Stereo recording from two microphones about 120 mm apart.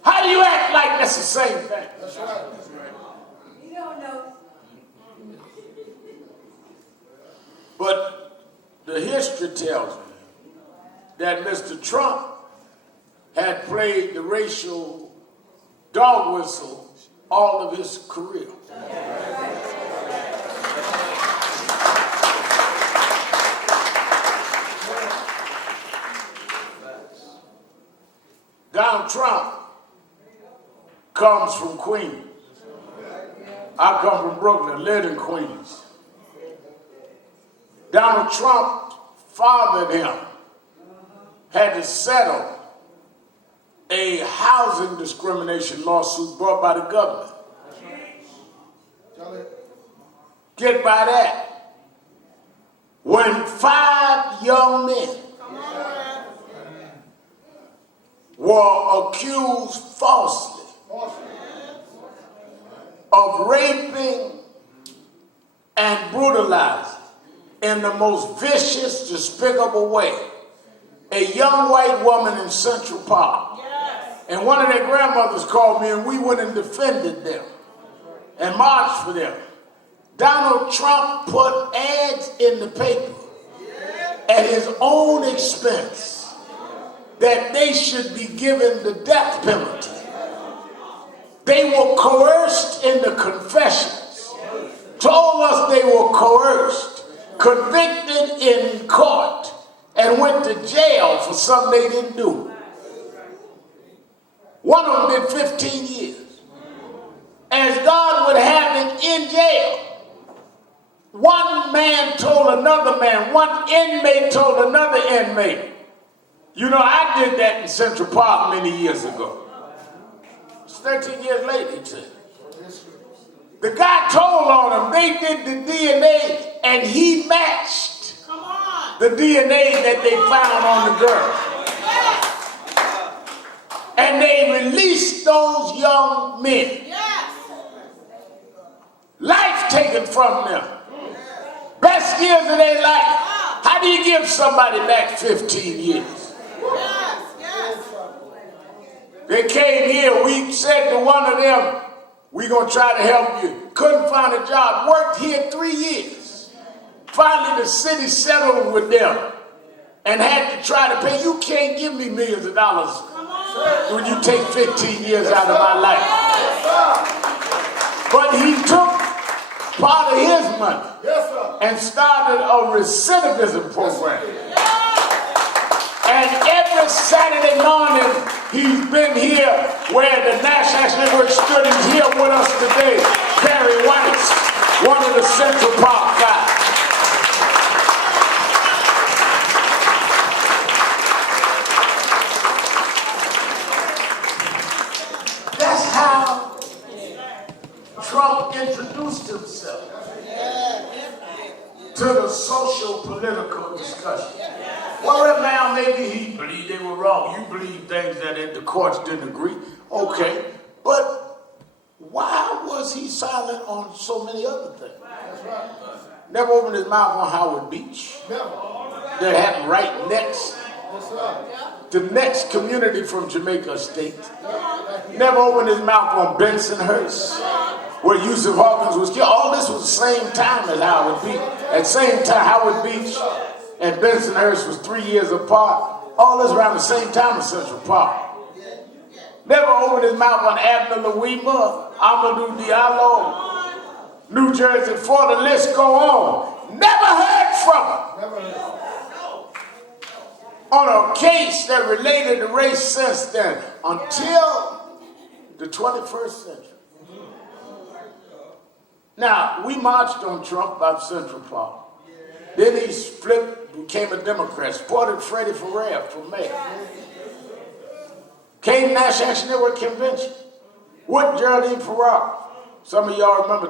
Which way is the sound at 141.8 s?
55° right (ahead or behind).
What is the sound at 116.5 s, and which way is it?
A man's voice, 55° right (ahead or behind).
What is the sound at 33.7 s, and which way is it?
A man's voice, 55° right (ahead or behind).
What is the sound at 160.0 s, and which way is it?
Speech, 55° right (ahead or behind).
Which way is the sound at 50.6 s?
55° right (ahead or behind).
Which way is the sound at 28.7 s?
55° right (ahead or behind).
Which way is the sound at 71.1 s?
55° right (ahead or behind).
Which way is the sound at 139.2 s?
55° right (ahead or behind).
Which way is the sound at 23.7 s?
45° right (ahead or behind).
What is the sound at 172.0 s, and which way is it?
Speech, 55° right (ahead or behind).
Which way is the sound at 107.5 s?
55° right (ahead or behind).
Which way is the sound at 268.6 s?
60° right (ahead or behind).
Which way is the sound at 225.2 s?
55° right (ahead or behind).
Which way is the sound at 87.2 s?
55° right (ahead or behind).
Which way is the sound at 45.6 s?
50° right (ahead or behind).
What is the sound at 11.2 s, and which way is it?
A man's voice, 55° right (ahead or behind).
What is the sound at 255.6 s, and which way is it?
Speech, 55° right (ahead or behind).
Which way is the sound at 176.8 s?
55° right (ahead or behind).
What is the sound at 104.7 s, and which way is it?
Speech, 55° right (ahead or behind).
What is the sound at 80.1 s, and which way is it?
A man's voice, 55° right (ahead or behind).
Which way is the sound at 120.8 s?
55° right (ahead or behind).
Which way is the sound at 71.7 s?
55° right (ahead or behind).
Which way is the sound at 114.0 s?
55° right (ahead or behind).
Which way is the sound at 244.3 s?
55° right (ahead or behind).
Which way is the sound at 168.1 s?
55° right (ahead or behind).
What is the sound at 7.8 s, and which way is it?
A man's voice, 55° right (ahead or behind).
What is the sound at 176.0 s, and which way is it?
Clapping, 55° right (ahead or behind).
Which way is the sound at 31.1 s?
60° right (ahead or behind).